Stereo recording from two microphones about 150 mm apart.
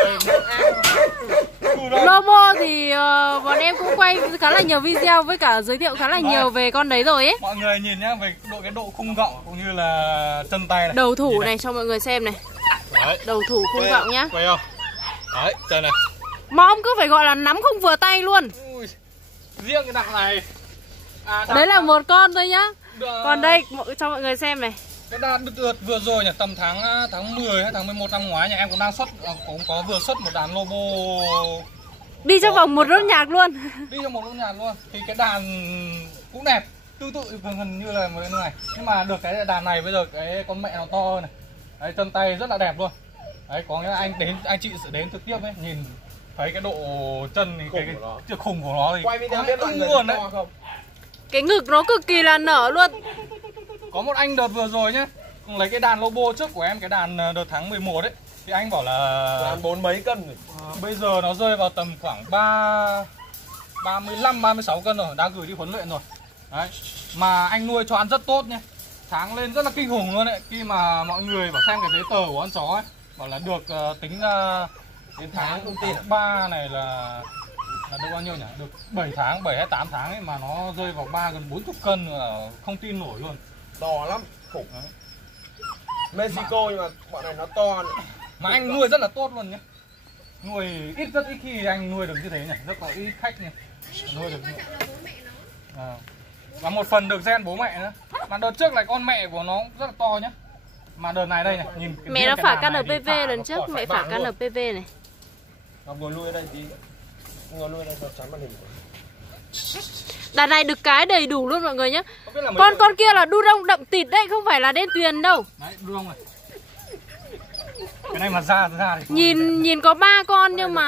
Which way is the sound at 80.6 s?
25° right (ahead or behind).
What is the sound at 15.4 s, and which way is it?
Speech, 35° right (ahead or behind).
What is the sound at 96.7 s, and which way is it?
Speech, 15° right (ahead or behind).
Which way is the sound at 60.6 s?
20° right (ahead or behind).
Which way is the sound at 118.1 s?
15° right (ahead or behind).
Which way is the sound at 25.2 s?
30° right (ahead or behind).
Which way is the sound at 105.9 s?
35° left (ahead or behind).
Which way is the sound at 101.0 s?
25° right (ahead or behind).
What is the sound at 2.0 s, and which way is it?
A woman's voice, 15° left (ahead or behind).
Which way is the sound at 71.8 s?
25° right (ahead or behind).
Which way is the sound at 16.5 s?
10° left (ahead or behind).